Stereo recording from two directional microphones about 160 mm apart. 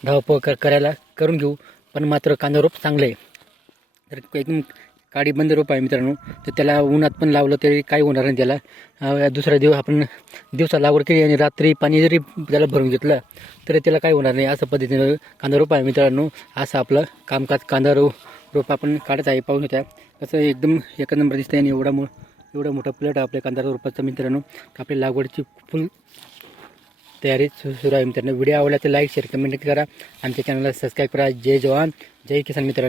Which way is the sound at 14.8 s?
25° right (ahead or behind).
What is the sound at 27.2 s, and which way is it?
Speech, 15° right (ahead or behind).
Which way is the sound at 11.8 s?
5° left (ahead or behind).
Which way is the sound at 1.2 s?
15° right (ahead or behind).